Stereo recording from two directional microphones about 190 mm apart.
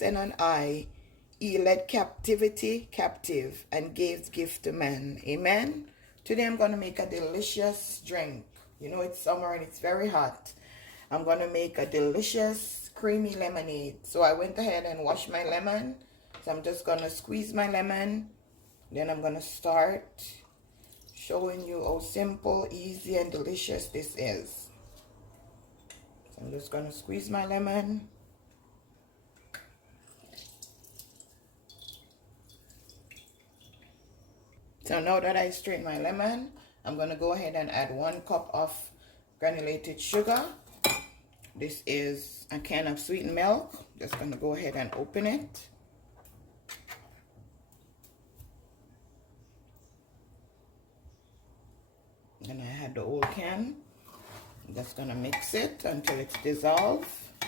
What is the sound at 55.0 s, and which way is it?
Speech, 55° left (ahead or behind).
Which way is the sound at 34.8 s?
45° left (ahead or behind).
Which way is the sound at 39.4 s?
50° left (ahead or behind).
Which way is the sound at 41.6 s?
55° left (ahead or behind).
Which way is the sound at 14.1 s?
50° left (ahead or behind).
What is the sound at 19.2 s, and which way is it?
Speech, 50° left (ahead or behind).